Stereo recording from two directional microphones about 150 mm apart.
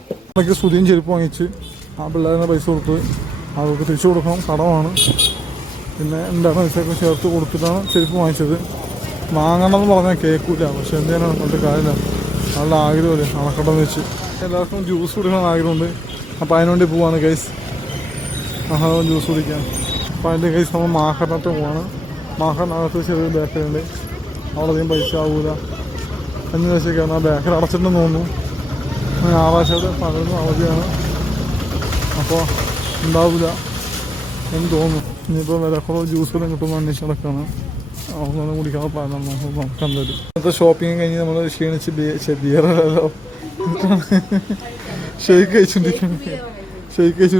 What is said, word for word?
അമ്മയ്ക്ക് സ്തുതിയും ചെരുപ്പ് വാങ്ങിച്ച് ആ പിള്ളേരെ പൈസ കൊടുത്ത് അവർക്ക് തിരിച്ചു കൊടുക്കണം, കടമാണ്. പിന്നെ എന്താണ് പൈസയൊക്കെ ചേർത്ത് കൊടുത്തിട്ടാണ് ചെരുപ്പ് വാങ്ങിച്ചത്. വാങ്ങണമെന്ന് പറഞ്ഞാൽ കേൾക്കില്ല, പക്ഷെ എന്തിനാണ് കൊണ്ട് കാര്യമില്ല. നല്ല ആഗ്രഹമല്ലേ നടക്കണമെന്ന് വെച്ച്. എല്ലാവർക്കും ജ്യൂസ് കുടിക്കണം ആഗ്രഹമുണ്ട്, അപ്പോൾ അതിനുവേണ്ടി പോവാണ് ഗൈസ്. ആഹാരം ജ്യൂസ് കുടിക്കാൻ. അപ്പോൾ അതിൻ്റെ ഗൈസ് നമ്മൾ മാഹറിനകത്ത് പോവാണ്. മാഹറിനകത്ത് ചെറിയൊരു ബേക്കറിയുണ്ട്, അവിടെയധികം പൈസ ആവൂല എന്ന് വെച്ചേക്കാണ്. ആ ബേക്കറി അടച്ചിട്ടുണ്ടെന്ന് തോന്നുന്നു. ഞായറാഴ്ചയുടെ പകർന്ന് അവധിയാണ്, അപ്പോൾ ഉണ്ടാവില്ല എന്ന് തോന്നുന്നു. ഇനിയിപ്പോൾ വിലക്കുറവ് ജ്യൂസുകളും കിട്ടുമെന്ന് അന്വേഷിച്ച് നടക്കുകയാണ്. അതൊന്നും കുടിക്കാതെ പ്ലാനാണ് നമുക്ക് എന്തായാലും. ഇന്നത്തെ ഷോപ്പിംഗ് കഴിഞ്ഞ് നമ്മൾ ക്ഷീണിച്ച് ബിയറല്ലോ ഷെയ്ക്ക് കഴിച്ചിട്ടിരിക്കുകയാണ്. ഷെയ്ക്ക് കഴിച്ചു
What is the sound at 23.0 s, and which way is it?
Speech, 25° left (ahead or behind).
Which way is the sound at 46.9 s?
5° right (ahead or behind).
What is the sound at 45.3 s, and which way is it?
Speech, 10° left (ahead or behind).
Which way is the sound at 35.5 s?
20° right (ahead or behind).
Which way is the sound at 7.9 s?
20° right (ahead or behind).